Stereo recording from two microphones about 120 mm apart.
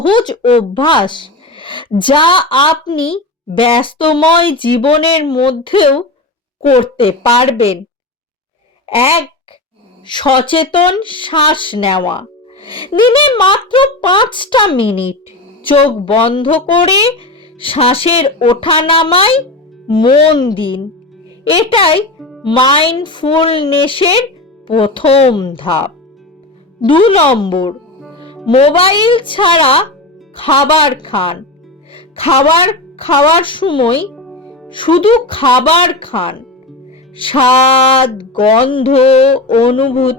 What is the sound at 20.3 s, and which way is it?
Speech, 40° left (ahead or behind).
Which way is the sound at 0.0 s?
45° left (ahead or behind).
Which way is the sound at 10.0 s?
40° left (ahead or behind).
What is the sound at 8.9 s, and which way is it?
Speech, 50° left (ahead or behind).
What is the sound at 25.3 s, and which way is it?
Speech, 40° left (ahead or behind).